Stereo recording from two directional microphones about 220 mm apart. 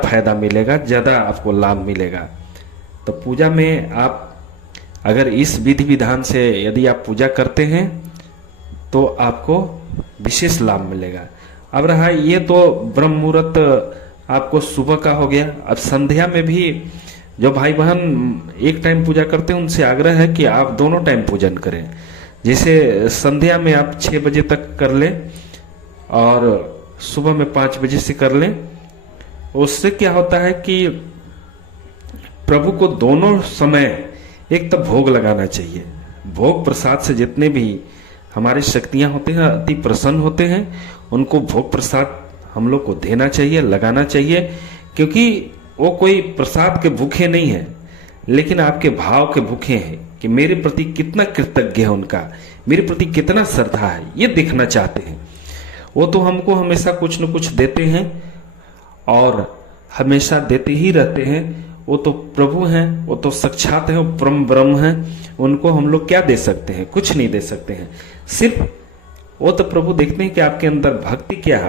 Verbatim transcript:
फ़ायदा मिलेगा, ज़्यादा आपको लाभ मिलेगा। तो पूजा में आप अगर इस विधि विधान से यदि आप पूजा करते हैं तो आपको विशेष लाभ मिलेगा। अब रहा ये तो ब्रह्म मुहूर्त आपको सुबह का हो गया। अब संध्या में भी जो भाई बहन एक टाइम पूजा करते हैं उनसे आग्रह है कि आप दोनों टाइम पूजन करें। जैसे संध्या में आप छः बजे तक कर लें और सुबह में पाँच बजे से कर लें। उससे क्या होता है कि प्रभु को दोनों समय एक तो भोग लगाना चाहिए। भोग प्रसाद से जितने भी हमारी शक्तियां होते हैं अति प्रसन्न होते हैं, उनको भोग प्रसाद हम लोग को देना चाहिए, लगाना चाहिए, क्योंकि वो कोई प्रसाद के भूखे नहीं है, लेकिन आपके भाव के भूखे हैं कि मेरे प्रति कितना कृतज्ञ है उनका, मेरे प्रति कितना श्रद्धा है, ये देखना चाहते हैं। वो तो हमको हमेशा कुछ न कुछ देते हैं और हमेशा देते ही रहते हैं। वो तो प्रभु हैं, वो तो साक्षात हैं, वो परम ब्रह्म हैं। उनको हम लोग क्या दे सकते हैं? कुछ नहीं दे सकते हैं। सिर्फ वो तो प्रभु देखते हैं कि आपके अंदर भक्ति क्या है,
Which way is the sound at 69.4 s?
45° right (ahead or behind).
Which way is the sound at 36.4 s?
50° right (ahead or behind).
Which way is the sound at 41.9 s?
50° right (ahead or behind).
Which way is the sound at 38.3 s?
50° right (ahead or behind).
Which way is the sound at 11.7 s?
50° right (ahead or behind).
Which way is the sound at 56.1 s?
45° right (ahead or behind).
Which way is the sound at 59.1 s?
50° right (ahead or behind).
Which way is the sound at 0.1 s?
50° right (ahead or behind).